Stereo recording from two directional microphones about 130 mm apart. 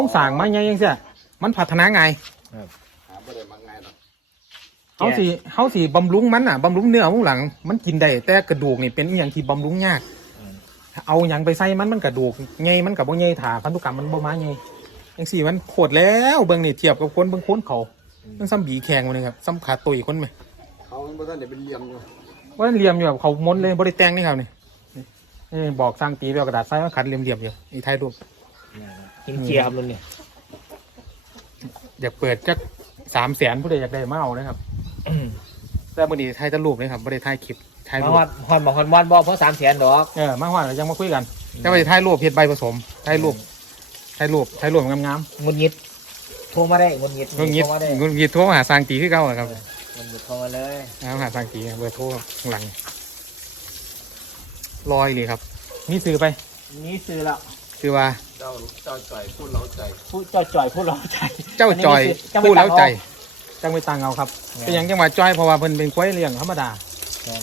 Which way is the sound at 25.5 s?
20° right (ahead or behind).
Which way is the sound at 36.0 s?
15° right (ahead or behind).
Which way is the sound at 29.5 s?
85° left.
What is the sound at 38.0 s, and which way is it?
Speech, 90° left.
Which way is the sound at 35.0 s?
90° left.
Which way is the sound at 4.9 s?
20° right (ahead or behind).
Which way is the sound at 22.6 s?
15° right (ahead or behind).